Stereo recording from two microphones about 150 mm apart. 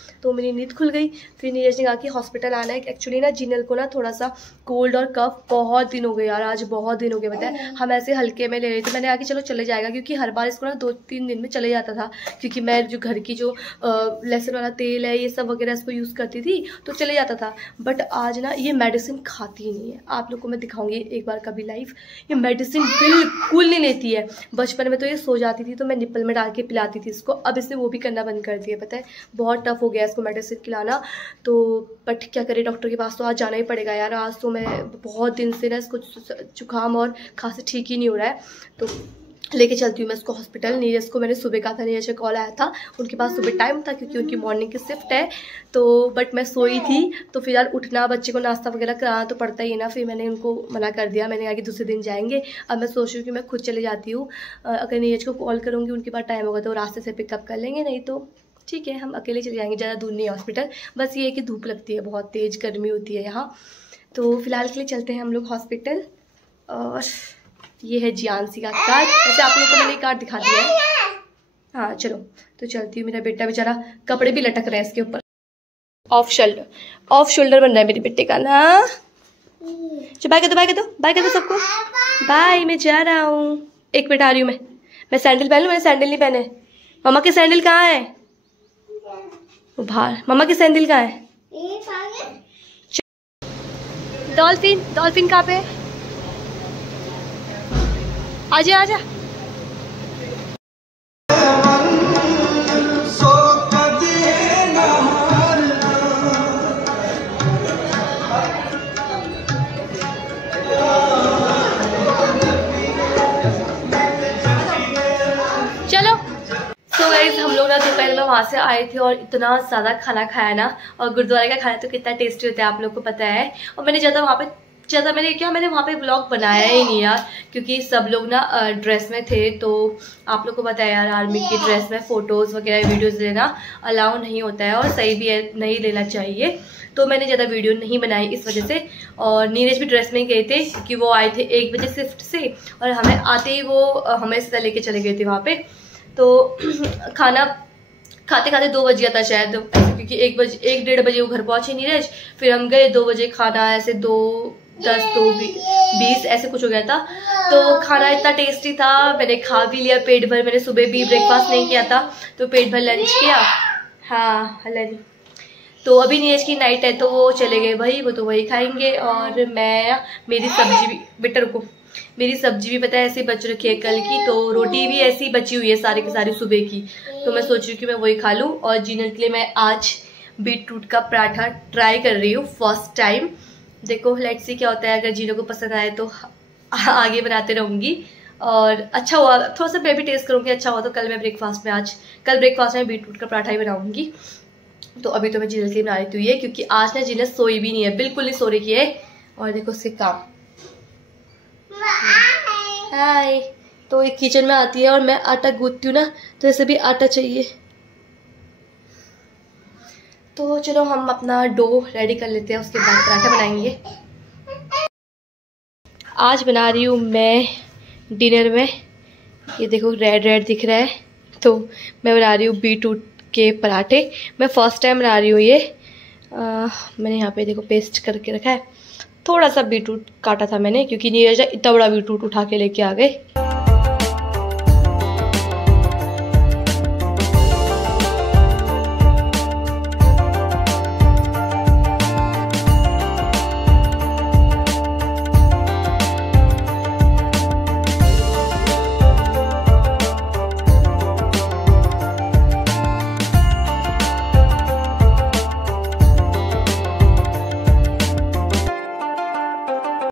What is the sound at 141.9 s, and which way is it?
Speech, 10° left (ahead or behind).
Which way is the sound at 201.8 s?
5° left (ahead or behind).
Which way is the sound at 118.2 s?
10° left (ahead or behind).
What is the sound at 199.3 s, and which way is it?
A woman's voice, 15° right (ahead or behind).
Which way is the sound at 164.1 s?
15° left (ahead or behind).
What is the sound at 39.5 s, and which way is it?
Speech, 5° left (ahead or behind).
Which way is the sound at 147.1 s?
10° left (ahead or behind).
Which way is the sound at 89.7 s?
10° left (ahead or behind).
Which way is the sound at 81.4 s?
10° right (ahead or behind).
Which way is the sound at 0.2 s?
5° left (ahead or behind).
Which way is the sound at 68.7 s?
15° right (ahead or behind).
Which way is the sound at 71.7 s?
5° left (ahead or behind).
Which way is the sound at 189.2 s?
5° left (ahead or behind).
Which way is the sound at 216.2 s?
5° left (ahead or behind).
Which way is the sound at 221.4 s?
20° left (ahead or behind).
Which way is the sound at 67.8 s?
Centre (ahead or behind).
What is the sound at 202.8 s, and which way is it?
A woman's voice, 30° right (ahead or behind).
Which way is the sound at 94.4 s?
Centre (ahead or behind).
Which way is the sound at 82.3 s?
5° left (ahead or behind).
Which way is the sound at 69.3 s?
5° right (ahead or behind).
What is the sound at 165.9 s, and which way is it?
A woman's voice, 10° left (ahead or behind).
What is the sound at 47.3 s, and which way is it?
A woman's voice, 5° left (ahead or behind).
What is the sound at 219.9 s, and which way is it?
Speech, 5° left (ahead or behind).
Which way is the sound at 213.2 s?
5° left (ahead or behind).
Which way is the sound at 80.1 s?
5° left (ahead or behind).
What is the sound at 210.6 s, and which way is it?
A woman's voice, centre (ahead or behind).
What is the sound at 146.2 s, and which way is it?
A woman's voice, 5° right (ahead or behind).